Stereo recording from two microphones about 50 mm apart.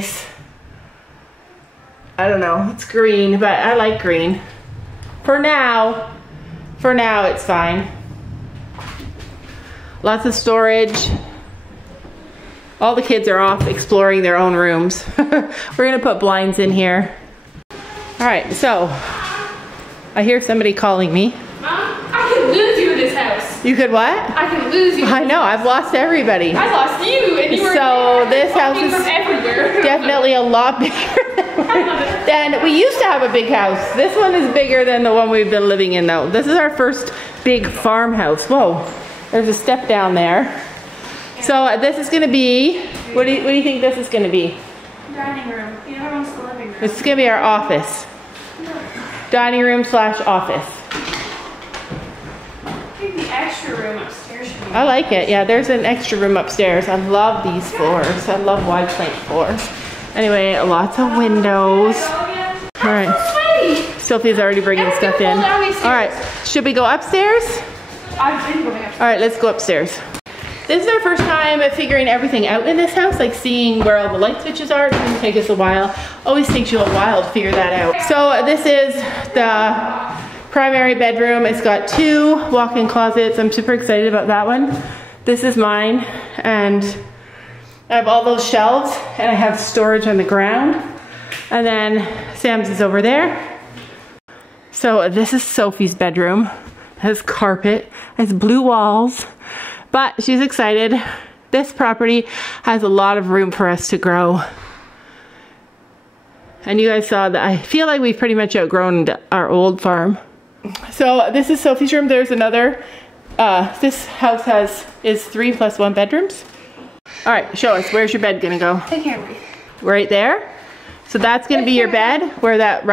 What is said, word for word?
I don't know, it's green, but I like green. For now, for now it's fine. Lots of storage. All the kids are off exploring their own rooms. We're gonna put blinds in here. All right, so I hear somebody calling me. Mom, I could lose you in this house. You could what? I could lose you. I know, I've lost everybody. I lost you, and you were so this house is everywhere. Definitely a lot bigger than, than we used to have a big house. This one is bigger than the one we've been living in, though. This is our first big farmhouse. Whoa, there's a step down there. So uh, this is going to be, what do, you, what do you think this is going to be? Dining room. The other one's the living room. This is going to be our office. No. Dining room slash office. I think the extra room upstairs should be I like office. It. Yeah, there's an extra room upstairs. I love these floors. I love wide plank floors. Anyway, lots of windows. All right. Sophie's already bringing stuff in. All right. Should we go upstairs? I've been going upstairs. All right, let's go upstairs. This is our first time figuring everything out in this house, like seeing where all the light switches are. It's gonna take us a while. Always takes you a while to figure that out. So this is the primary bedroom. It's got two walk-in closets. I'm super excited about that one. This is mine, and I have all those shelves, and I have storage on the ground. And then Sam's is over there. So this is Sophie's bedroom. It has carpet, it has blue walls. But she's excited. This property has a lot of room for us to grow. And you guys saw that I feel like we've pretty much outgrown our old farm. So this is Sophie's room. There's another, uh, this house has, is three plus one bedrooms. All right, show us, where's your bed gonna go? I can't breathe. Right there? So that's gonna be your bed, where that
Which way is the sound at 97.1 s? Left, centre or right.
Left.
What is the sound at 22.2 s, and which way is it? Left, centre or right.
A woman's voice, centre.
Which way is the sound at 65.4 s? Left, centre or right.
Centre.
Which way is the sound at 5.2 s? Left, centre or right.
Left.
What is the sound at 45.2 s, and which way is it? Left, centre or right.
Speech, centre.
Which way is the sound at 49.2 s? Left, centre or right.
Left.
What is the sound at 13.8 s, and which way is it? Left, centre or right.
A woman's voice, centre.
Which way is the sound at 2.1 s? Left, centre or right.
Centre.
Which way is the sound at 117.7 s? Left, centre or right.
Centre.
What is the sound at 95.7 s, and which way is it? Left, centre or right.
Speech, left.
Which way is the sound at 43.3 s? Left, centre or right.
Left.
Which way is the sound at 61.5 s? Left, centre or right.
Centre.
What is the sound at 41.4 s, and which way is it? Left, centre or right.
A woman's voice, centre.